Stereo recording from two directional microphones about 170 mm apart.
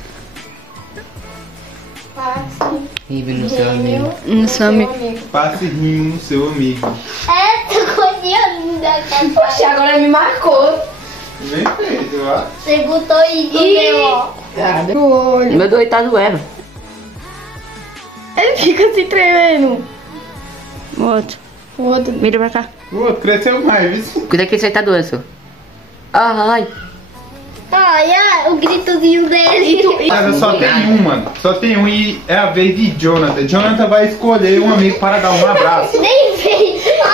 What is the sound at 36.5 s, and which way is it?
A child's voice, 45° right (ahead or behind).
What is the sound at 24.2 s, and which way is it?
Speech, 5° left (ahead or behind).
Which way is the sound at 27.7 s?
55° right (ahead or behind).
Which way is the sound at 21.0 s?
35° right (ahead or behind).